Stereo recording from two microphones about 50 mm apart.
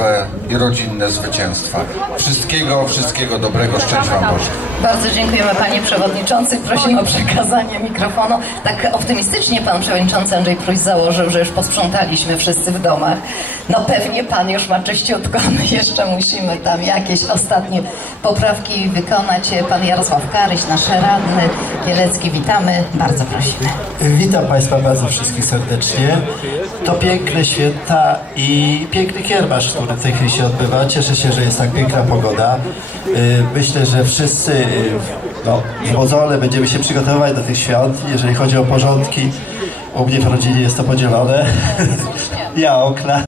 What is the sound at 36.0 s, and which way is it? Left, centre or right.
A man's voice, left.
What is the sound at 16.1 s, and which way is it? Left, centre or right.
A woman's voice, left.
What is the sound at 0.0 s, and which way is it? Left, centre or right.
A woman's voice, right.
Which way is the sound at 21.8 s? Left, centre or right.
Left.